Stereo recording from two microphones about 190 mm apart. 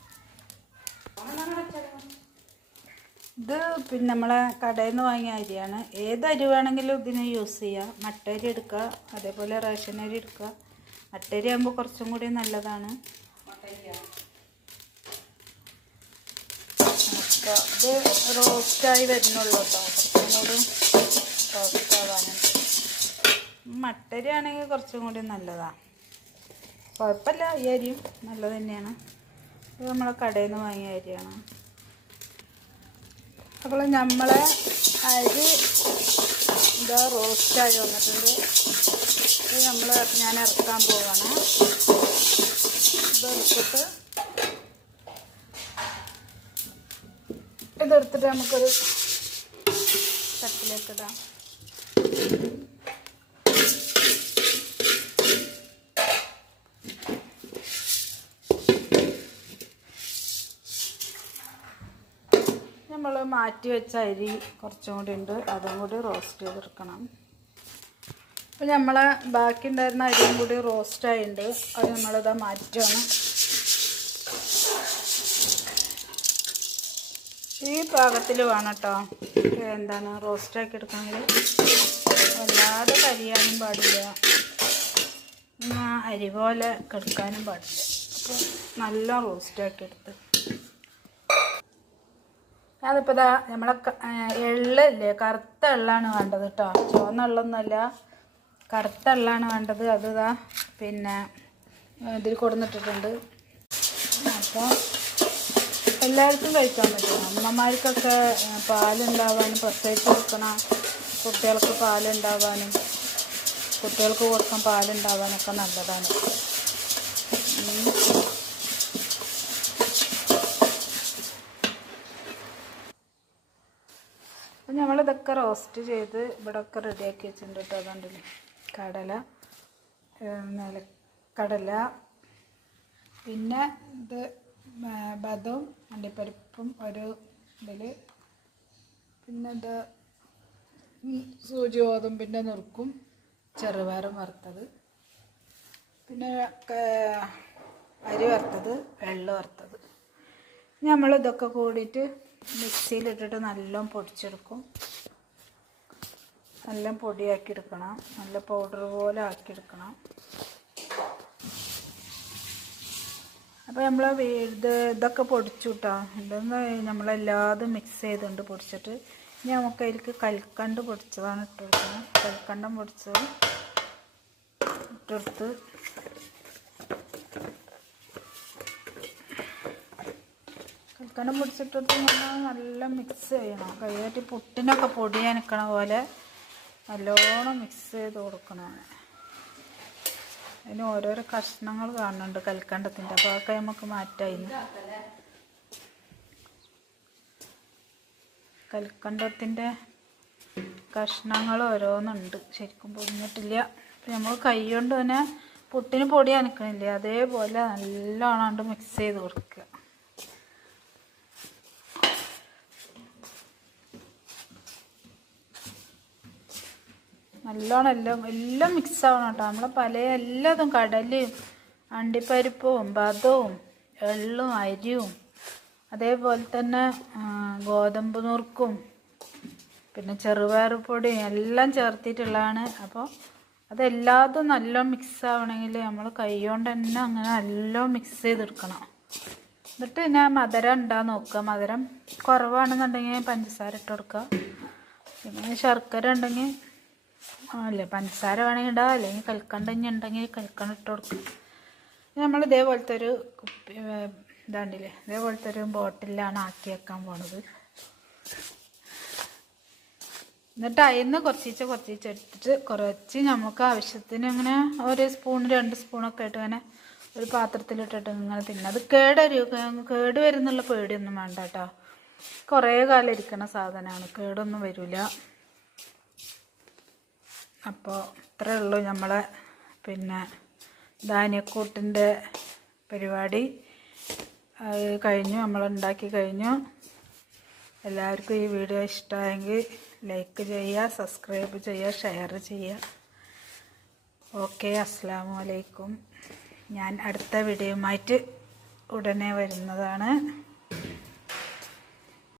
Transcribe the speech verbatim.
ഇത് പിന്നെ നമ്മളെ കടയിൽ നിന്ന് വാങ്ങിയ അരിയാണ്. ഏത് അരി വേണമെങ്കിലും ഇതിന് യൂസ് ചെയ്യാം. മട്ടരി എടുക്കുക, അതേപോലെ റേഷൻ അരി എടുക്കുക. മട്ടരി ആകുമ്പോൾ കുറച്ചും കൂടി നല്ലതാണ്. ഇത് റോസ്റ്റായി വരുന്നുള്ളൂ കേട്ടോ, കുറച്ചും കൂടി റോസ്റ്റ് ആവാനുണ്ട്. മട്ടരി ആണെങ്കിൽ കുറച്ചും കൂടി നല്ലതാണ്. കുഴപ്പമില്ല, ഈ അരിയും നല്ലത് തന്നെയാണ്. ഇത് നമ്മളെ കടയിൽ നിന്ന് വാങ്ങിയ അരിയാണ്. അപ്പോൾ നമ്മളെ അരി ഇതാ റോസ്റ്റായി വന്നിട്ടുണ്ട്. ഇത് നമ്മൾ ഞാൻ ഇറക്കാൻ പോവാണ്. ഇതെടുത്തിട്ട് ഇതെടുത്തിട്ട് നമുക്കൊരു തട്ടിലേക്ക് ഇടാം. നമ്മൾ മാറ്റി വെച്ച അരി കുറച്ചും കൂടി ഉണ്ട്, അതും കൂടി റോസ്റ്റ് ചെയ്തെടുക്കണം. അപ്പോൾ നമ്മൾ ബാക്കി ഉണ്ടായിരുന്ന അരിയും കൂടി റോസ്റ്റായിട്ടുണ്ട്. അത് നമ്മളിതാ മാറ്റുകയാണ്. ഈ പാകത്തിൽ വേണം കേട്ടോ എന്താണ് റോസ്റ്റാക്കി എടുക്കണമെങ്കിൽ. വല്ലാതെ കരിയാനും പാടില്ല, അരി പോലെ കിടക്കാനും പാടില്ല. അപ്പോൾ നല്ല റോസ്റ്റാക്കി എടുത്ത് അതിപ്പോൾ ഇതാ നമ്മളെ എള്ളല്ലേ, കറുത്ത എള്ളാണ് വേണ്ടത് കേട്ടോ. ചുവന്ന എള്ളൊന്നുമല്ല, കറുത്ത എള്ളാണ് വേണ്ടത്. അത് ഇതാ പിന്നെ ഇതിൽ കൊടുന്നിട്ടിട്ടുണ്ട്. അപ്പോൾ എല്ലാവർക്കും കഴിക്കാൻ പറ്റും. അമ്മമാർക്കൊക്കെ പാലുണ്ടാവാനും, പ്രസവിച്ച് കൊടുക്കണം കുട്ടികൾക്ക് പാലുണ്ടാവാനും, കുട്ടികൾക്ക് കൊടുക്കാൻ പാലുണ്ടാവാനൊക്കെ നല്ലതാണ്. നമ്മളിതൊക്കെ റോസ്റ്റ് ചെയ്ത് ഇവിടെയൊക്കെ റെഡിയാക്കി വെച്ചിട്ടുണ്ട് കേട്ടോ. അതുകൊണ്ടില്ലേ കടല നില കടല പിന്നെ ഇത് ബദവും അണ്ടിപ്പരിപ്പും ഒരു ഇതിൽ, പിന്നെ ഇത് സൂചി ഗോതമ്പിൻ്റെ നുറുക്കും ചെറുപയറും വറുത്തത്, പിന്നെ അരി വറുത്തത്, വെള്ളം വറുത്തത്. നമ്മളിതൊക്കെ കൂടിയിട്ട് മിക്സിയിലിട്ടിട്ട് നല്ലോണം പൊടിച്ചെടുക്കും. നല്ല പൊടിയാക്കി എടുക്കണം, നല്ല പൗഡർ പോലെ ആക്കിയെടുക്കണം. അപ്പോൾ നമ്മൾ ഇത് ഇതൊക്കെ പൊടിച്ചു കിട്ടോ. ഇതൊന്ന് നമ്മളെല്ലാതും മിക്സ് ചെയ്തുകൊണ്ട് പൊടിച്ചിട്ട് ഇനി നമുക്ക് അതിലേക്ക് കൽക്കണ്ട് പൊടിച്ചതാണ് ഇട്ട് കൊടുക്കുന്നത്. കൽക്കണ്ടം പൊടിച്ചത് ഇട്ടെടുത്ത് കൽക്കണ്ടം പൊടിച്ചിട്ടെടുത്ത് നമ്മൾ നല്ല മിക്സ് ചെയ്യണം. കൈയായിട്ട് പുട്ടിനൊക്കെ പൊടിയാൻ നിൽക്കണ പോലെ നല്ലോണം മിക്സ് ചെയ്ത് കൊടുക്കണം. അതിന് ഓരോരോ കഷ്ണങ്ങൾ കാണുന്നുണ്ട് കൽക്കണ്ടത്തിൻ്റെ, അപ്പോൾ അതൊക്കെ നമുക്ക് മാറ്റായിരുന്നു. കൽക്കണ്ടത്തിൻ്റെ കഷ്ണങ്ങൾ ഓരോന്നുണ്ട്, ശരിക്കും പൊടിഞ്ഞിട്ടില്ല. അപ്പം നമ്മൾ കൈ കൊണ്ട് തന്നെ പുട്ടിന് പൊടി അനക്കണില്ലേ അതേപോലെ നല്ലോണം മിക്സ് ചെയ്ത് കൊടുക്കുക. നല്ലോണം എല്ലാം എല്ലാം മിക്സ് ആവണം കേട്ടോ. നമ്മളെ പല എല്ലാതും കടലും അണ്ടിപ്പരിപ്പും ബദവും എള്ളും അരിയും അതേപോലെ തന്നെ ഗോതമ്പ് നുറുക്കും പിന്നെ ചെറുപയർ പൊടിയും എല്ലാം ചേർത്തിട്ടുള്ളതാണ്. അപ്പോൾ അതെല്ലാതും നല്ലോണം മിക്സ് ആവണമെങ്കിൽ നമ്മൾ കൈ കൊണ്ട് തന്നെ അങ്ങനെ നല്ലോണം മിക്സ് ചെയ്തെടുക്കണം. എന്നിട്ട് പിന്നെ മധുരം ഉണ്ടാ നോക്കുക. മധുരം കുറവാണെന്നുണ്ടെങ്കിൽ പഞ്ചസാര ഇട്ട് കൊടുക്കുക. പിന്നെ ശർക്കര ഉണ്ടെങ്കിൽ അല്ലേ പഞ്ചസാര വേണമെങ്കിൽ ഇടാം, അല്ലെങ്കിൽ കൽക്കണ്ടഞ്ഞി ഉണ്ടെങ്കിൽ കൽക്കണ്ട ഇട്ട് കൊടുക്കും. നമ്മൾ ഇതേപോലത്തെ ഒരു കുപ്പി ഇതാണ്ടില്ലേ ഇതേപോലത്തെ ഒരു ബോട്ടിലാണ് ആക്കി വെക്കാൻ പോണത്. എന്നിട്ട് അതിന്ന് കുറച്ചിച്ച് കുറച്ചിച്ച് എടുത്തിട്ട് കുറച്ച് നമുക്ക് ആവശ്യത്തിന് ഇങ്ങനെ ഒരു സ്പൂൺ രണ്ട് സ്പൂണൊക്കെ ആയിട്ട് ഇങ്ങനെ ഒരു പാത്രത്തിലിട്ടിട്ട് ഇങ്ങനെ തിന്നാം. അത് കേടരു കേട് വരുന്നുള്ള പേടിയൊന്നും വേണ്ട കേട്ടോ. കുറേ കാലം ഇരിക്കുന്ന സാധനമാണ്, കേടൊന്നും വരില്ല. അപ്പോൾ ഇത്രയേ ഉള്ളൂ നമ്മളെ പിന്നെ ധാന്യക്കൂട്ടിൻ്റെ പരിപാടി കഴിഞ്ഞു, നമ്മളുണ്ടാക്കി കഴിഞ്ഞു. എല്ലാവർക്കും ഈ വീഡിയോ ഇഷ്ടമായെങ്കിൽ ലൈക്ക് ചെയ്യുക, സബ്സ്ക്രൈബ് ചെയ്യുക, ഷെയർ ചെയ്യുക. ഓക്കെ, അസ്സലാമു അലൈക്കും. ഞാൻ അടുത്ത വീഡിയോയുമായിട്ട് ഉടനെ വരുന്നതാണ്.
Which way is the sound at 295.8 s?
30° right (ahead or behind).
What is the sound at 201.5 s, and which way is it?
Speech, 5° right (ahead or behind).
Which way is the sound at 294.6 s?
Centre (ahead or behind).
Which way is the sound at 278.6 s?
Centre (ahead or behind).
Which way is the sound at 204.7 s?
Centre (ahead or behind).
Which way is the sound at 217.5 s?
5° right (ahead or behind).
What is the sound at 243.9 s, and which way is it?
Speech, 20° right (ahead or behind).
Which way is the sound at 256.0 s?
Centre (ahead or behind).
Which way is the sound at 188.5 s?
10° right (ahead or behind).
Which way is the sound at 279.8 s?
Centre (ahead or behind).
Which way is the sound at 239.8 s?
Centre (ahead or behind).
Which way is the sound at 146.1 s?
20° right (ahead or behind).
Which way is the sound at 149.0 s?
10° right (ahead or behind).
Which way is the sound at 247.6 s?
10° left (ahead or behind).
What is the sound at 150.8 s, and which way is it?
A woman's voice, 15° right (ahead or behind).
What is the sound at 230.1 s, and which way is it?
A woman's voice, 10° left (ahead or behind).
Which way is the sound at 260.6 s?
5° right (ahead or behind).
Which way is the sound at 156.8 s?
15° right (ahead or behind).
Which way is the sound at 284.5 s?
Centre (ahead or behind).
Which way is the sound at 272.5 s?
10° left (ahead or behind).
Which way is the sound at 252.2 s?
Centre (ahead or behind).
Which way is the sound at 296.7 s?
Centre (ahead or behind).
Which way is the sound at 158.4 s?
10° right (ahead or behind).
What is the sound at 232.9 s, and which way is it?
A woman's voice, 5° right (ahead or behind).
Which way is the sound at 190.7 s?
5° right (ahead or behind).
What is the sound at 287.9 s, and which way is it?
Speech, 10° right (ahead or behind).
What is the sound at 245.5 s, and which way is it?
A woman's voice, 5° left (ahead or behind).